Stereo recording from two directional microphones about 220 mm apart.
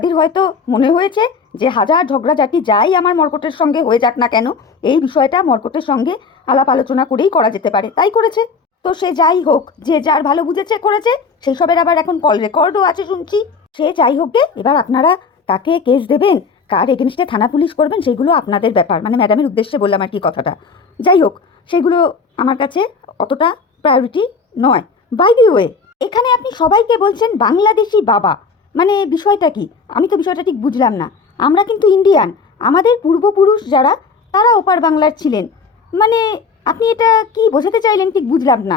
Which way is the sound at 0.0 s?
20° left (ahead or behind).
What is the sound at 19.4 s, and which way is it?
A woman's voice, 25° left (ahead or behind).